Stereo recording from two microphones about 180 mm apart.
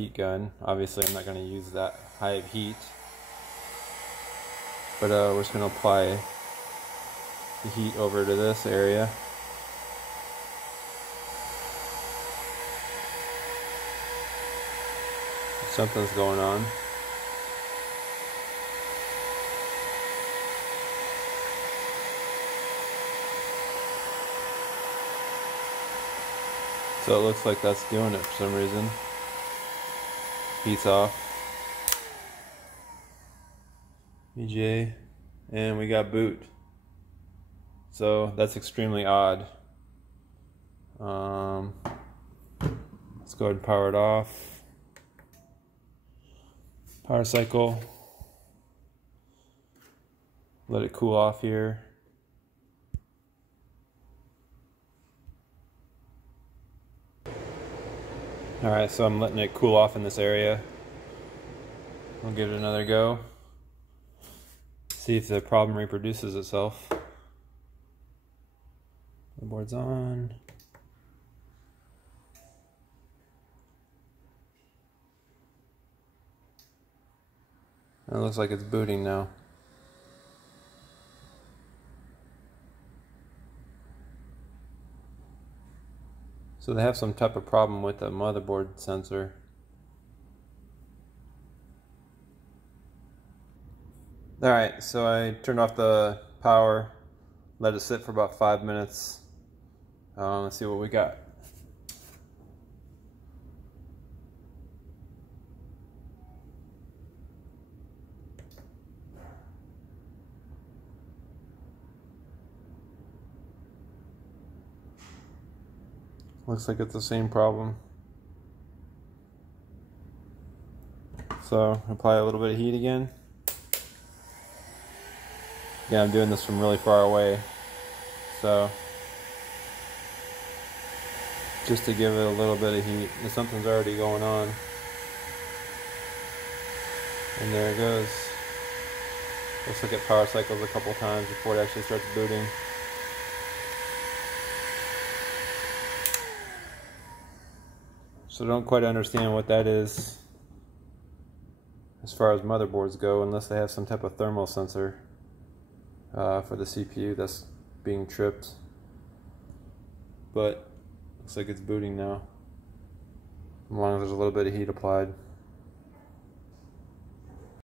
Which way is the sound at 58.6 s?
10° right (ahead or behind).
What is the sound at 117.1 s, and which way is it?
Speech, 20° right (ahead or behind).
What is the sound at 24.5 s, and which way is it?
Vacuum cleaner, 25° right (ahead or behind).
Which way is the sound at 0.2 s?
10° right (ahead or behind).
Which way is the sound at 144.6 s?
70° right (ahead or behind).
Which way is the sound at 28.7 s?
25° right (ahead or behind).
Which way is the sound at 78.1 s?
Centre (ahead or behind).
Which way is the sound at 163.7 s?
5° right (ahead or behind).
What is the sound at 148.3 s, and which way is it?
Speech, 20° right (ahead or behind).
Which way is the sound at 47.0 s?
35° right (ahead or behind).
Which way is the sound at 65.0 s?
10° right (ahead or behind).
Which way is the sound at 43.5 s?
15° right (ahead or behind).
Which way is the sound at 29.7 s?
35° right (ahead or behind).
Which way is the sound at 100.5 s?
20° right (ahead or behind).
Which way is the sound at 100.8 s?
35° right (ahead or behind).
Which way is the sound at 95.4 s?
Centre (ahead or behind).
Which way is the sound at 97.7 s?
10° right (ahead or behind).